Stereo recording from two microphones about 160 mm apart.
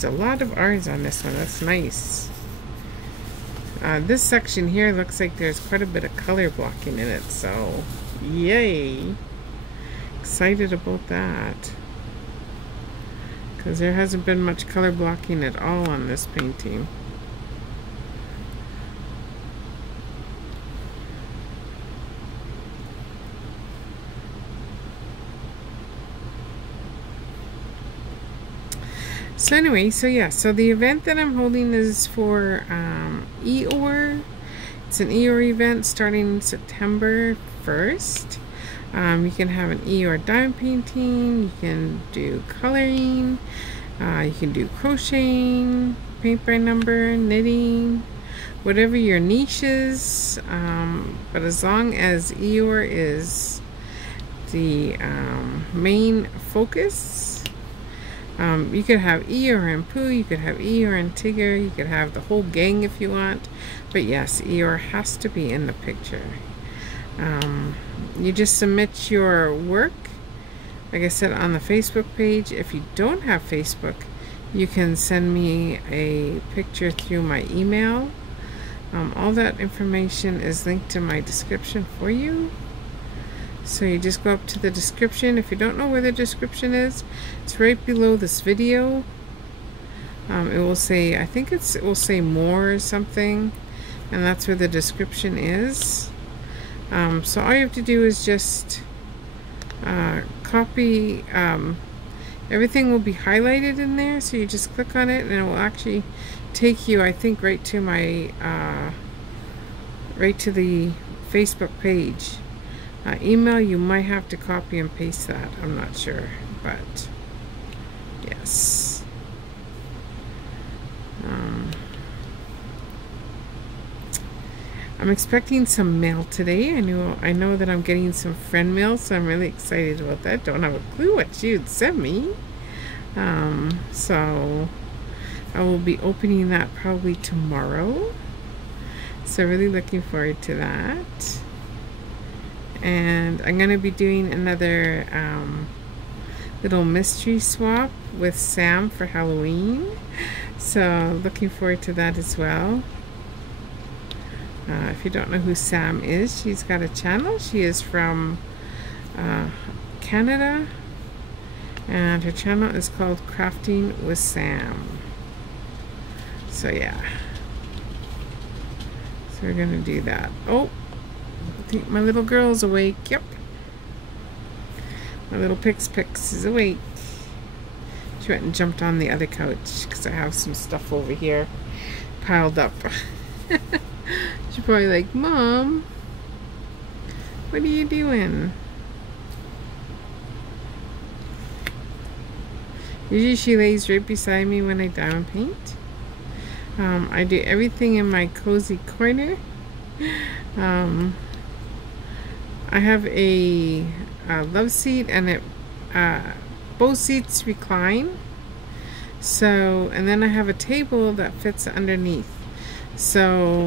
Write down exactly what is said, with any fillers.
A lot of R's on this one. That's nice. Uh, this section here looks like there's quite a bit of color blocking in it, so yay! Excited about that. Because there hasn't been much color blocking at all on this painting. So anyway, so yeah, so the event that I'm holding is for um, Eeyore. It's an Eeyore event starting September first. Um, you can have an Eeyore diamond painting, you can do coloring, uh, you can do crocheting, paint by number, knitting, whatever your niche is. Um, but as long as Eeyore is the um, main focus, Um, you could have Eeyore and Pooh, you could have Eeyore and Tigger, you could have the whole gang if you want. But yes, Eeyore has to be in the picture. Um, you just submit your work, like I said, on the Facebook page. If you don't have Facebook, you can send me a picture through my email. Um, all that information is linked to my description for you. So you just go up to the description. If you don't know where the description is, it's right below this video. Um, it will say, I think it's, it will say more or something, and that's where the description is. Um, so all you have to do is just uh, copy, um, everything will be highlighted in there, so you just click on it and it will actually take you, I think, right to my, uh, right to the Facebook page. Uh, email, you might have to copy and paste that, I'm not sure, but yes. Um, I'm expecting some mail today. I know, I know that I'm getting some friend mail, so I'm really excited about that. Don't have a clue what she would send me. Um, so I will be opening that probably tomorrow. So really looking forward to that. And I'm going to be doing another um, little mystery swap with Sam for Halloween. So looking forward to that as well. Uh, if you don't know who Sam is, she's got a channel. She is from uh, Canada. And her channel is called Crafting with Sam. So yeah. So we're going to do that. Oh! I think my little girl's awake. Yep. My little Pix Pix is awake. She went and jumped on the other couch because I have some stuff over here piled up. She's probably like, Mom, what are you doing? Usually she lays right beside me when I diamond paint. Um, I do everything in my cozy corner. Um... I have a, a love seat, and it uh, both seats recline. So, and then I have a table that fits underneath. So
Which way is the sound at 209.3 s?
90° right.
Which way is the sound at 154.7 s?
90° right.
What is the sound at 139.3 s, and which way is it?
Speech, 90° right.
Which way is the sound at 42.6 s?
90° right.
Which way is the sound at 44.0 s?
90° right.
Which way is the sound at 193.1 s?
90° right.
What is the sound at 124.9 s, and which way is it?
Speech, 90° right.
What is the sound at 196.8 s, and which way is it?
Speech, 90° right.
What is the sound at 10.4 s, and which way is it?
Speech, 90° right.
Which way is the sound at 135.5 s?
90° right.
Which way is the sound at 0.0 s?
90° right.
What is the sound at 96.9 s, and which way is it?
Speech, 90° right.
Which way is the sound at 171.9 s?
90° right.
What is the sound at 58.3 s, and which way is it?
Speech, 90° right.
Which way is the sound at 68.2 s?
90° right.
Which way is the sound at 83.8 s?
90° right.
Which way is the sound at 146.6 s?
90° right.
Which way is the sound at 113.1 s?
90° right.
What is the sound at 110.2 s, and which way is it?
Speech, 90° right.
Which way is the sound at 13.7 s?
90° right.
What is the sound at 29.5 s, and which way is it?
Speech, 90° right.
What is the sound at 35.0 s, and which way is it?
Speech, 90° right.